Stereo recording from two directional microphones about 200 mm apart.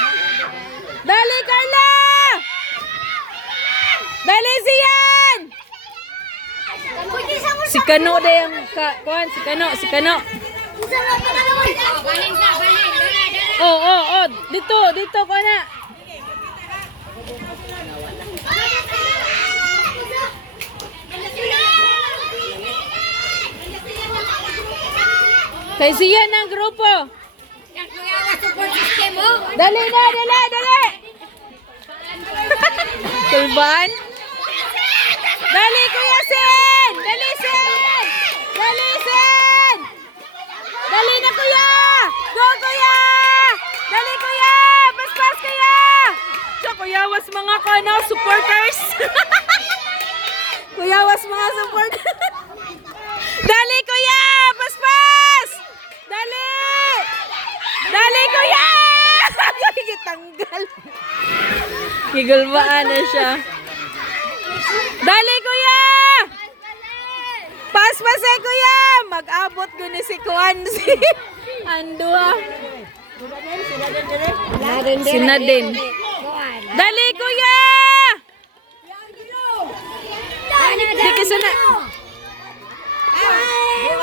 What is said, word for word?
Dali, Carla! Dali, Zian! Si Kano na yung kuhan. Si Kano, si Kano. Oh, oh, oh. Dito, dito ko na. Kay Zian ng grupo. Dali na, dali, dali. Kulban. Dali, Kuya Sen. Dali, Sen. Dali, Sen. Dali na, Kuya. Go, Kuya. Dali, Kuya. Pas-pas, Kuya. So, Kuya, was mga kano, supporters. Kuya, was mga supporters. Dali, Kuya. Pas-pas. Dali. Dali, Kuya. Gitanggal. Gigulbaan na siya. Dali, Kuya. Pas-pas eh, Kuya. Mag-abot ko ni si Kuan si Andua. Sinadin. Dali, Kuya. Dali, Kuya.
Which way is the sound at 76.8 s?
5° left (ahead or behind).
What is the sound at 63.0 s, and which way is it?
Speech, 10° right (ahead or behind).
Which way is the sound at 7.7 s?
Centre (ahead or behind).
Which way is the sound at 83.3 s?
45° right (ahead or behind).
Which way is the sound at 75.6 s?
35° right (ahead or behind).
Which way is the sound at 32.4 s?
10° left (ahead or behind).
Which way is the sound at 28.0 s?
55° left (ahead or behind).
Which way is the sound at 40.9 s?
25° left (ahead or behind).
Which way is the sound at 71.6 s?
30° right (ahead or behind).